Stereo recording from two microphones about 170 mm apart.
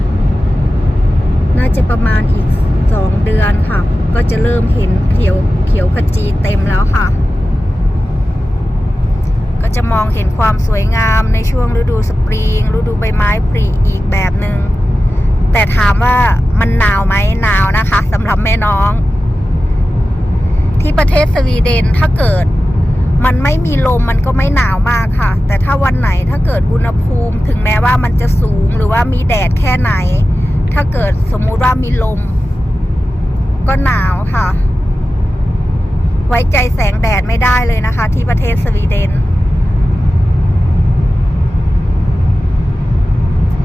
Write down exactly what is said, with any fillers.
น่าจะประมาณอีกสองเดือนค่ะก็จะเริ่มเห็นเขียวเขียวขจีเต็มแล้วค่ะก็จะมองเห็นความสวยงามในช่วงฤดูสปริงฤดูใบไม้ผลิอีกแบบหนึ่งแต่ถามว่ามันหนาวไหมหนาวนะคะสำหรับแม่น้องที่ประเทศสวีเดนถ้าเกิดมันไม่มีลมมันก็ไม่หนาวมากค่ะแต่ถ้าวันไหนถ้าเกิดอุณหภูมิถึงแม้ว่ามันจะสูงหรือว่ามีแดดแค่ไหนถ้าเกิดสมมุติว่ามีลมก็หนาวค่ะไว้ใจแสงแดดไม่ได้เลยนะคะที่ประเทศสวีเดน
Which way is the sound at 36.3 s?
15° left (ahead or behind).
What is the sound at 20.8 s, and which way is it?
Speech, 5° left (ahead or behind).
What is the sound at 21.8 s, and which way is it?
Vehicle, 5° left (ahead or behind).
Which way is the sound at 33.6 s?
10° left (ahead or behind).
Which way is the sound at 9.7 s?
15° left (ahead or behind).